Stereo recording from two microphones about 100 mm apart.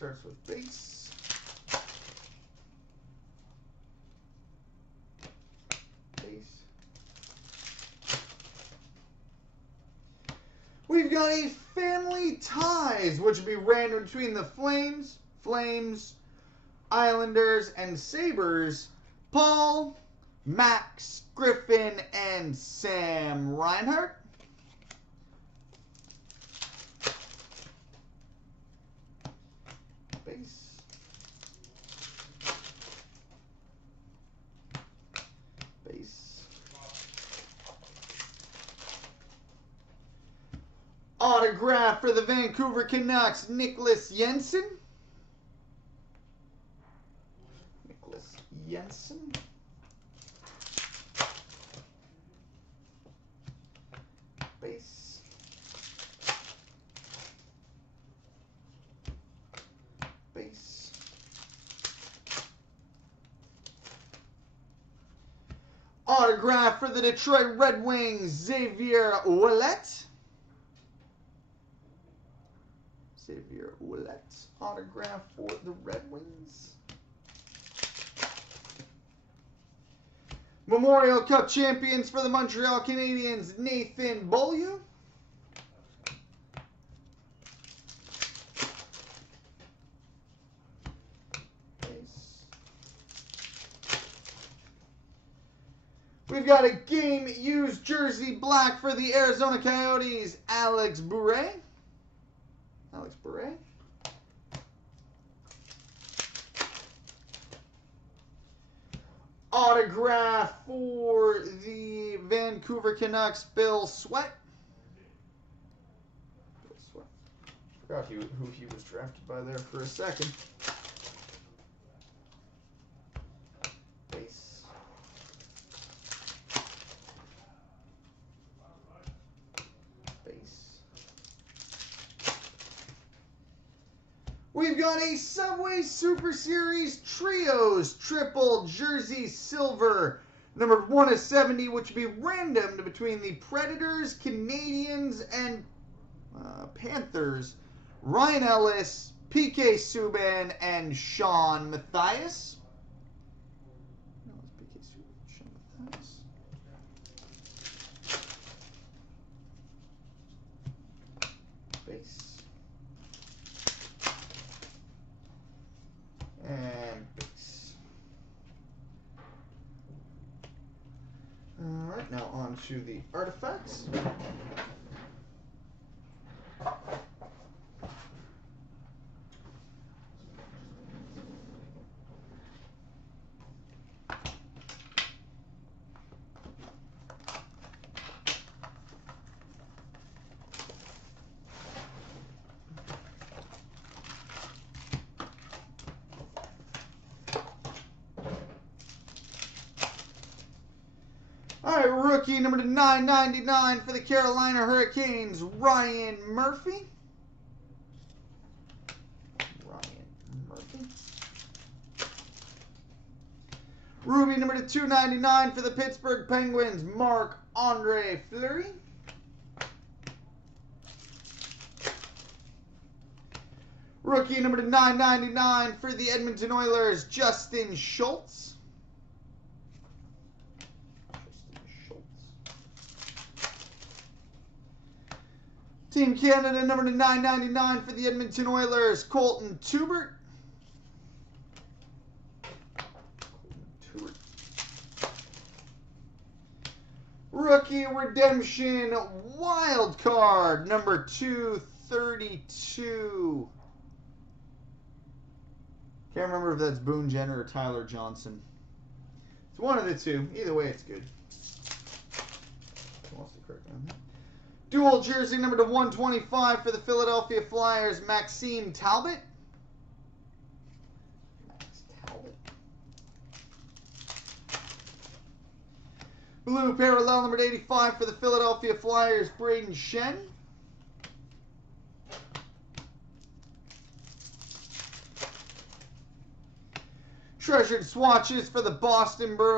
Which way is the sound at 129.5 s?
5° right (ahead or behind).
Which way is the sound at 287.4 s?
35° right (ahead or behind).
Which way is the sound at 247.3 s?
30° right (ahead or behind).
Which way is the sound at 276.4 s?
35° right (ahead or behind).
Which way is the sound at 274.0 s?
20° right (ahead or behind).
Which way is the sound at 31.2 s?
15° right (ahead or behind).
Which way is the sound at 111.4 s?
30° right (ahead or behind).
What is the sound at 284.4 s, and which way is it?
Crumpling, 15° right (ahead or behind).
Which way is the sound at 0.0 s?
25° right (ahead or behind).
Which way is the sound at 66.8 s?
40° right (ahead or behind).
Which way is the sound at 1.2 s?
15° right (ahead or behind).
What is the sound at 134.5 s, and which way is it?
Speech, 25° right (ahead or behind).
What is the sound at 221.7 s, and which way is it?
Crumpling, 20° right (ahead or behind).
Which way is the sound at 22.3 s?
35° right (ahead or behind).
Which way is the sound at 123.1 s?
5° right (ahead or behind).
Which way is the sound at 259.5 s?
35° right (ahead or behind).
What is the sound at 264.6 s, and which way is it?
Speech, 30° right (ahead or behind).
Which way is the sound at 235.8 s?
40° right (ahead or behind).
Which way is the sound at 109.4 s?
30° right (ahead or behind).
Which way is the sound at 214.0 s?
35° right (ahead or behind).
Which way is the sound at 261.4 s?
15° right (ahead or behind).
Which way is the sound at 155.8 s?
50° right (ahead or behind).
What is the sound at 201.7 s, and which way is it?
Speech, 30° right (ahead or behind).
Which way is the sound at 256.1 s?
30° right (ahead or behind).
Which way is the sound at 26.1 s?
15° right (ahead or behind).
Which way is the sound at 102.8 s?
35° right (ahead or behind).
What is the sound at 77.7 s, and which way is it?
Crumpling, 15° right (ahead or behind).